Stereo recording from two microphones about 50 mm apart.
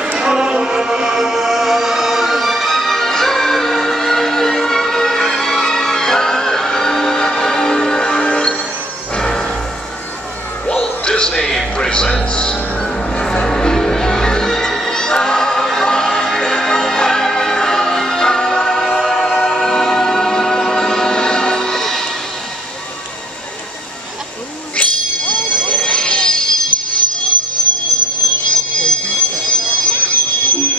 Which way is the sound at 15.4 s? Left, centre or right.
Centre.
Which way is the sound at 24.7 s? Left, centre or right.
Left.